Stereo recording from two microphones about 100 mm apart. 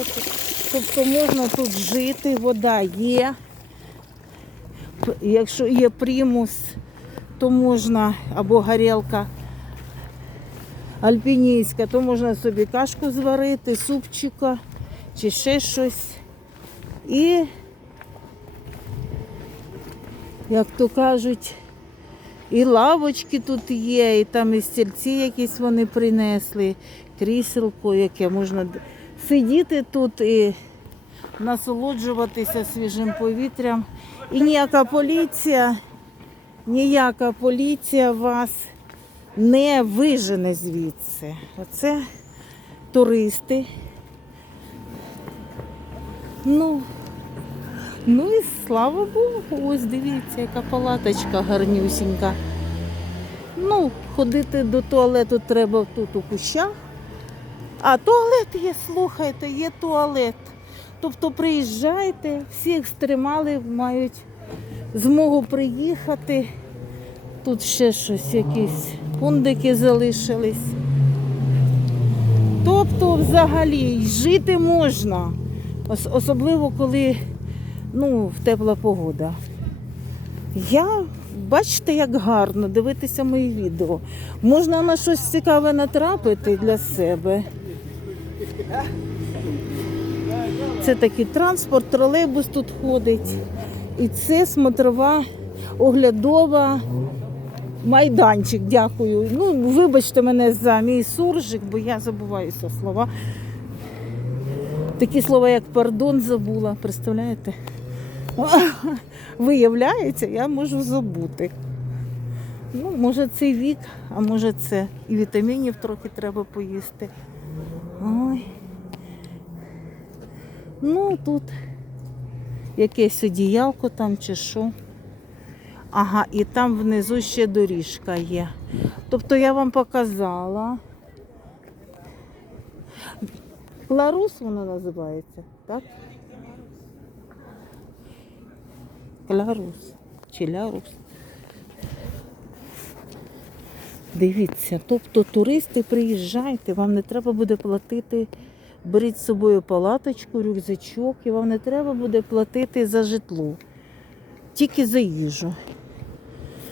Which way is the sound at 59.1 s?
35° left (ahead or behind).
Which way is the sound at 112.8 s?
5° left (ahead or behind).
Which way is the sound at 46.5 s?
60° right (ahead or behind).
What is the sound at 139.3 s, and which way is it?
Speech, 10° left (ahead or behind).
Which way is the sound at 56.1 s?
40° right (ahead or behind).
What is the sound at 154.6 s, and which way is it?
Speech, centre (ahead or behind).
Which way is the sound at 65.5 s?
30° left (ahead or behind).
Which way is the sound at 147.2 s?
10° right (ahead or behind).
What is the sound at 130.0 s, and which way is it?
Speech, 15° left (ahead or behind).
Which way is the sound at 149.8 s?
10° left (ahead or behind).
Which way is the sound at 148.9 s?
Centre (ahead or behind).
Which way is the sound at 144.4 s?
90° right.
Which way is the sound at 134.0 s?
50° left (ahead or behind).